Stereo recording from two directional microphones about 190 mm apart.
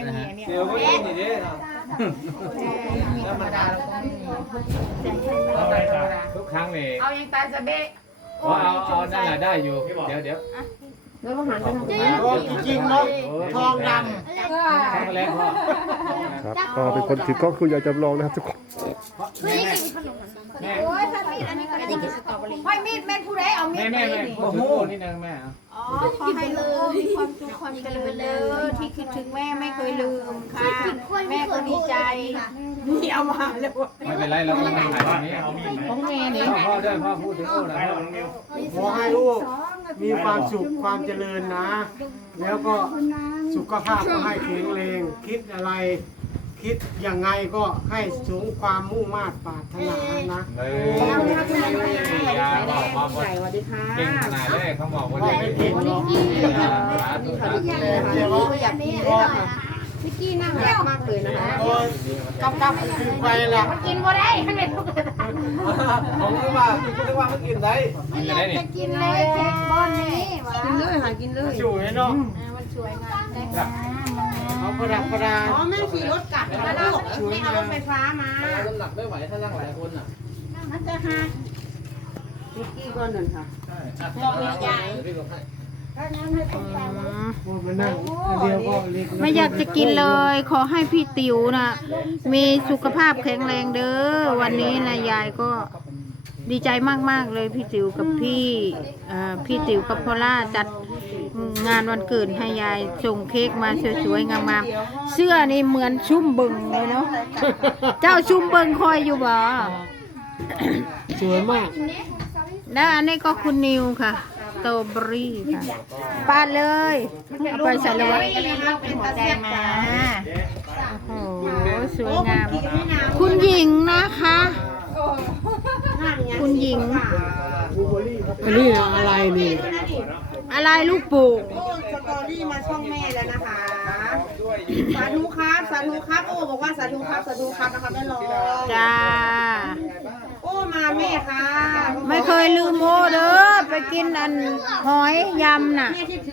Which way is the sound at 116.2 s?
15° right (ahead or behind).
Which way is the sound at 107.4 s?
30° right (ahead or behind).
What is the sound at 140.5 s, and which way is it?
Speech, 15° right (ahead or behind).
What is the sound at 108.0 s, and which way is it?
A woman's voice, centre (ahead or behind).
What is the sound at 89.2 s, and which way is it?
Speech, 5° right (ahead or behind).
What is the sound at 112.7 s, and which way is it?
A woman's voice, 5° right (ahead or behind).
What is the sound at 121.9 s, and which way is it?
A woman's voice, 5° right (ahead or behind).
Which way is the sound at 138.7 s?
5° right (ahead or behind).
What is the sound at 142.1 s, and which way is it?
Speech, 10° right (ahead or behind).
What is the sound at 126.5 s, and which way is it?
Speech, centre (ahead or behind).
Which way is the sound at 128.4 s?
30° right (ahead or behind).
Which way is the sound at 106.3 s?
15° right (ahead or behind).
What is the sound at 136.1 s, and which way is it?
Speech, 20° right (ahead or behind).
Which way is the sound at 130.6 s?
5° right (ahead or behind).